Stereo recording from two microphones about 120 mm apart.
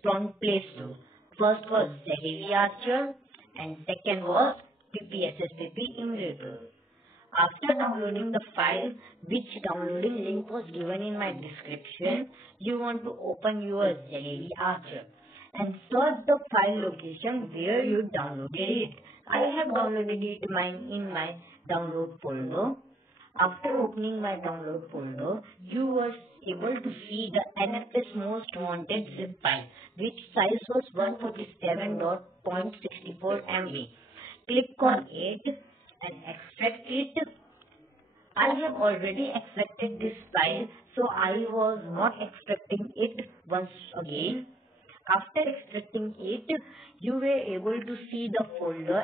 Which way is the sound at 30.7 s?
20° right (ahead or behind).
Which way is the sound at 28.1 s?
15° right (ahead or behind).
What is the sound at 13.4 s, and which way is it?
Speech, 20° right (ahead or behind).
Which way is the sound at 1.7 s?
Centre (ahead or behind).